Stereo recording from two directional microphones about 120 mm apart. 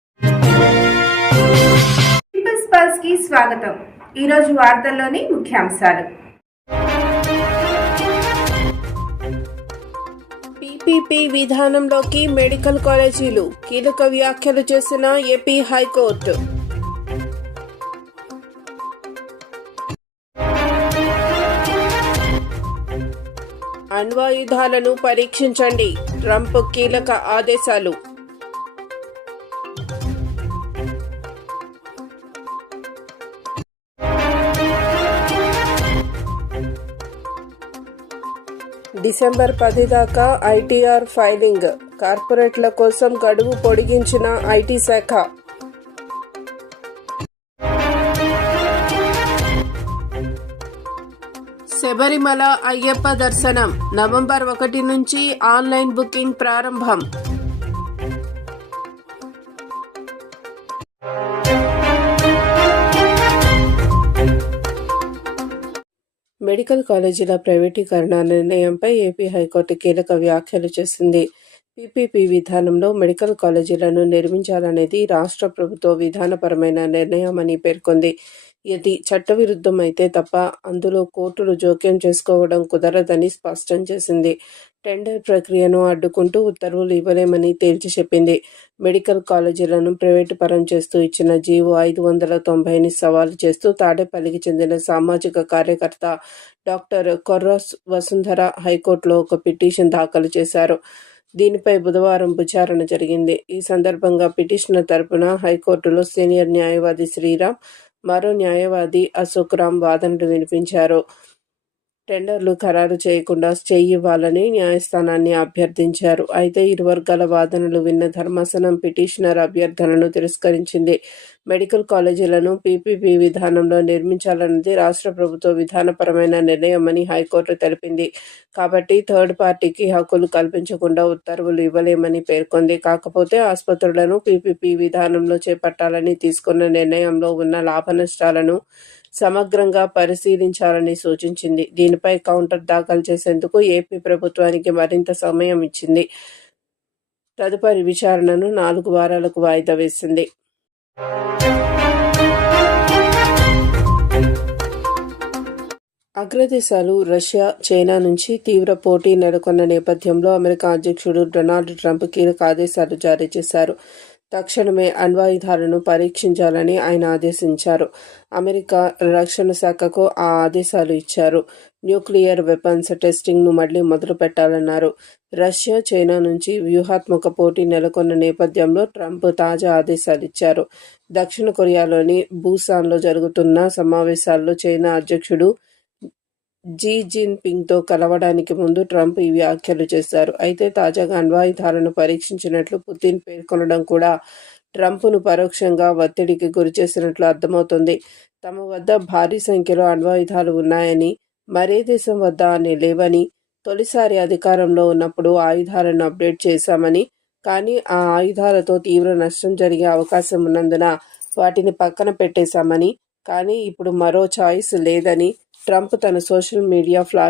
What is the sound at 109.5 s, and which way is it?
Speech, 25° left (ahead or behind).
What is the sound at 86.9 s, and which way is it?
Speech, 30° left (ahead or behind).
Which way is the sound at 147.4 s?
25° left (ahead or behind).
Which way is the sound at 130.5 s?
25° left (ahead or behind).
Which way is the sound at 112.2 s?
25° left (ahead or behind).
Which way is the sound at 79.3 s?
25° left (ahead or behind).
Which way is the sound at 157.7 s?
25° left (ahead or behind).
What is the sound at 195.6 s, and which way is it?
Speech, 25° left (ahead or behind).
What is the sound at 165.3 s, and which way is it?
Speech, 25° left (ahead or behind).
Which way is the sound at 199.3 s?
25° left (ahead or behind).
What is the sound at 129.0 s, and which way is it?
Speech, 25° left (ahead or behind).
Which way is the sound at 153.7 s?
Centre (ahead or behind).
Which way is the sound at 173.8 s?
25° left (ahead or behind).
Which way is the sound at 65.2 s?
Centre (ahead or behind).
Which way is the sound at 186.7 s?
25° left (ahead or behind).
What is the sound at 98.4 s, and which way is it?
Speech, 30° left (ahead or behind).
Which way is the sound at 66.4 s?
30° left (ahead or behind).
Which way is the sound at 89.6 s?
25° left (ahead or behind).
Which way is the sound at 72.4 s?
25° left (ahead or behind).